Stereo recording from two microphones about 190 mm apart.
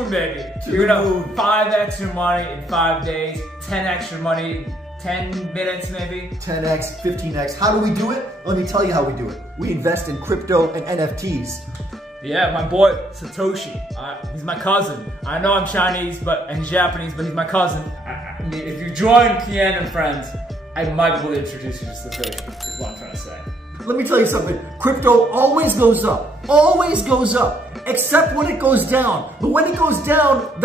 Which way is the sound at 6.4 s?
15° right (ahead or behind).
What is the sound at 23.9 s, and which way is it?
Speech, 10° right (ahead or behind).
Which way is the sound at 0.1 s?
Centre (ahead or behind).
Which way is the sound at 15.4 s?
5° left (ahead or behind).